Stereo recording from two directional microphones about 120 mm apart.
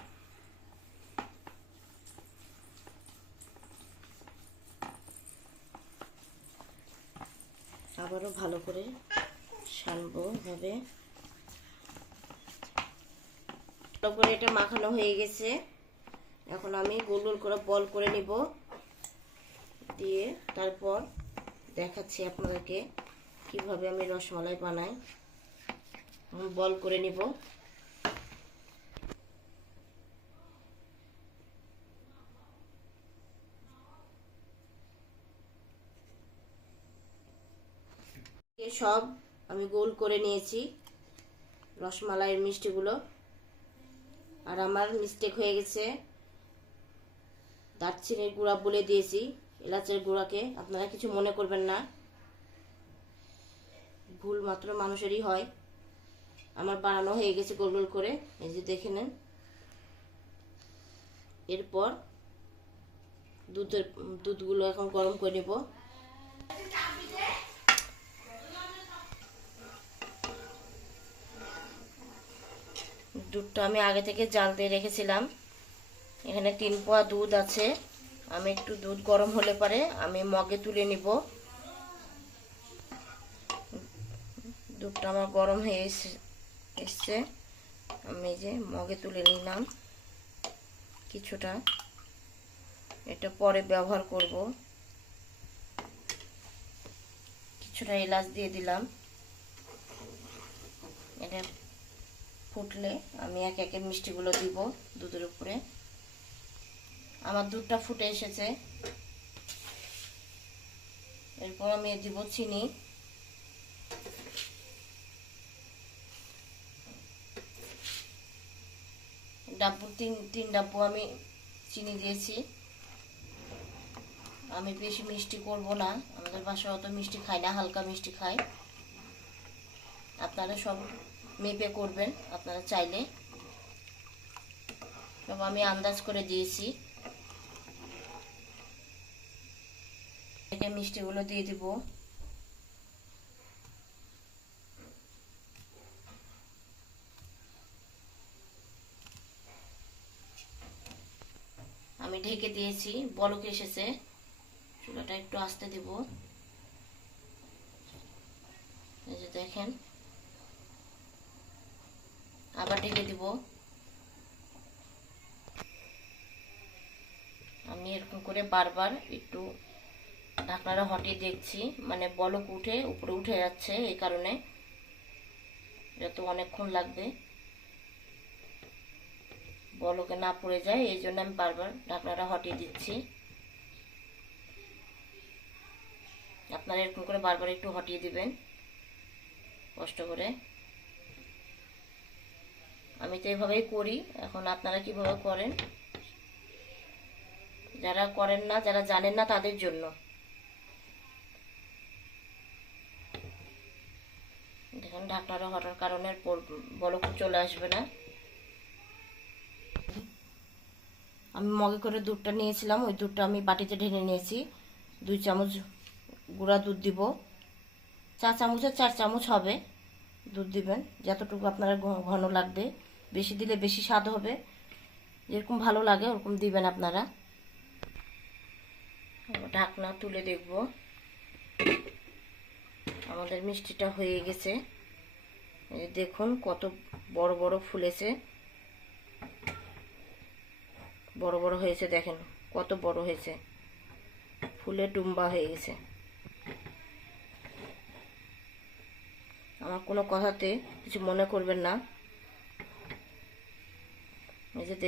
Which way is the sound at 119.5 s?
40° left (ahead or behind).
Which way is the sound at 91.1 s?
15° left (ahead or behind).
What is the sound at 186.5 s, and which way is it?
A woman's voice, 45° left (ahead or behind).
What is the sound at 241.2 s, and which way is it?
Speech, 40° left (ahead or behind).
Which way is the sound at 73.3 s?
10° left (ahead or behind).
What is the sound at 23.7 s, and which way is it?
Speech, 45° right (ahead or behind).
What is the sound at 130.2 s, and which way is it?
Speech, 35° left (ahead or behind).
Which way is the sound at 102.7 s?
25° left (ahead or behind).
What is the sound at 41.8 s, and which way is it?
Speech, 35° right (ahead or behind).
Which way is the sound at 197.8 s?
50° left (ahead or behind).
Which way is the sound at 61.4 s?
55° right (ahead or behind).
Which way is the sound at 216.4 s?
55° left (ahead or behind).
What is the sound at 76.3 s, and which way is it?
Speech, 15° left (ahead or behind).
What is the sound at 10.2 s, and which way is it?
Speech, 55° right (ahead or behind).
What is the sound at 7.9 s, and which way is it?
Speech, 45° right (ahead or behind).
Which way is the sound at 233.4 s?
45° left (ahead or behind).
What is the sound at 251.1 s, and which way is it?
Speech, 40° left (ahead or behind).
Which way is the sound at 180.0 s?
45° left (ahead or behind).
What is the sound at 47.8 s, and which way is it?
Speech, 40° right (ahead or behind).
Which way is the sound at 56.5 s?
60° right (ahead or behind).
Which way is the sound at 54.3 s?
45° right (ahead or behind).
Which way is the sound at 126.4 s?
35° left (ahead or behind).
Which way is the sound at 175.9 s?
40° left (ahead or behind).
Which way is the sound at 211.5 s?
40° left (ahead or behind).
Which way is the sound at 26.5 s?
40° right (ahead or behind).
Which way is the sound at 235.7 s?
40° left (ahead or behind).